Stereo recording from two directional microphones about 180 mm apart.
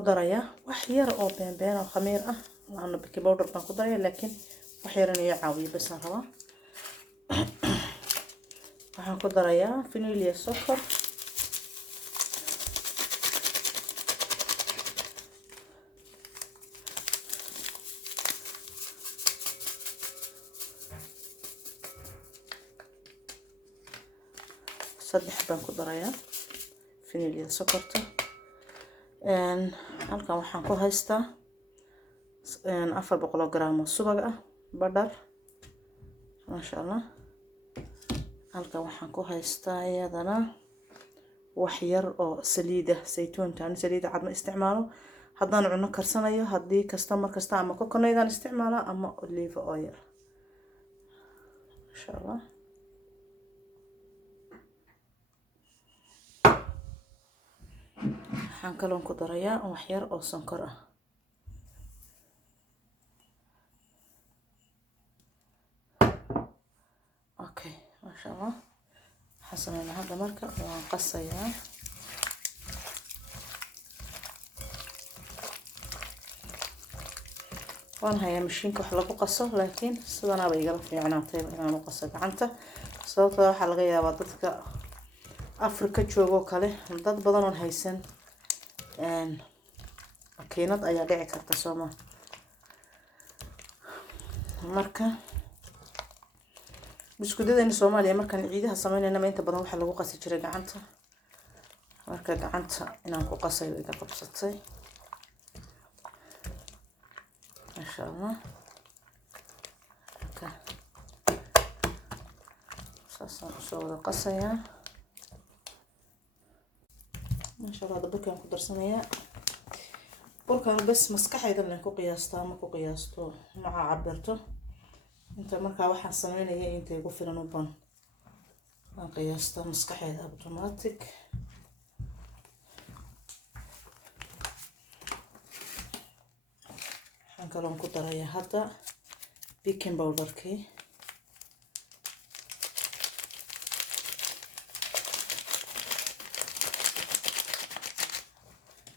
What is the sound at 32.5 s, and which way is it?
Speech, centre (ahead or behind).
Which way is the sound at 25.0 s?
Centre (ahead or behind).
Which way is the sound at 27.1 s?
5° left (ahead or behind).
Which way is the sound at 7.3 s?
Centre (ahead or behind).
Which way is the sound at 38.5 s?
Centre (ahead or behind).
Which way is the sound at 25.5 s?
5° right (ahead or behind).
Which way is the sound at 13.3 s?
20° left (ahead or behind).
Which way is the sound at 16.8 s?
30° left (ahead or behind).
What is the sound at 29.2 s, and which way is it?
Speech, 5° left (ahead or behind).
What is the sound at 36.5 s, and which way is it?
Speech, centre (ahead or behind).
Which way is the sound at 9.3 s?
5° right (ahead or behind).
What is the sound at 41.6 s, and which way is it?
Speech, centre (ahead or behind).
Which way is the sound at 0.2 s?
Centre (ahead or behind).